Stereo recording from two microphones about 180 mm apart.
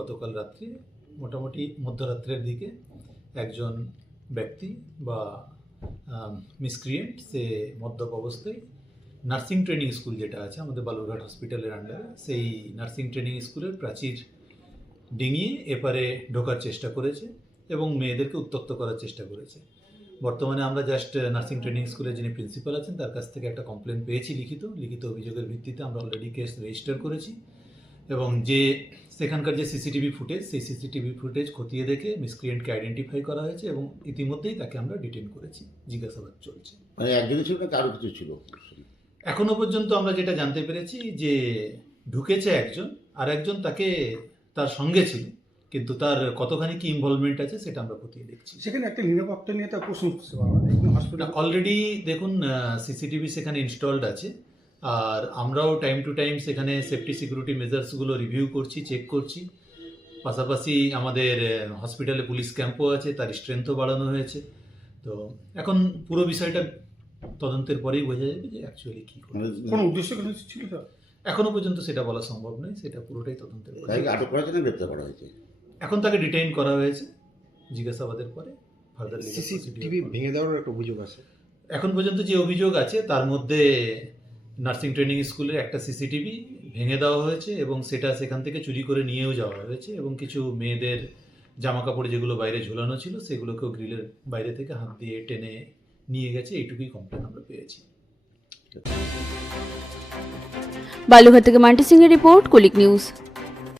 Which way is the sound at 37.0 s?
55° left (ahead or behind).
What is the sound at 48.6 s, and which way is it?
Speech, 15° right (ahead or behind).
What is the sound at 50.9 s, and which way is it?
Speech, 5° right (ahead or behind).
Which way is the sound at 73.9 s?
55° left (ahead or behind).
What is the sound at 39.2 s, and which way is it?
Speech, centre (ahead or behind).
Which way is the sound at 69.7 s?
15° right (ahead or behind).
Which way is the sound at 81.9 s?
5° right (ahead or behind).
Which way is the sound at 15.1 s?
Centre (ahead or behind).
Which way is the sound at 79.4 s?
55° right (ahead or behind).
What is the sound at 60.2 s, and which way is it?
Speech, 5° right (ahead or behind).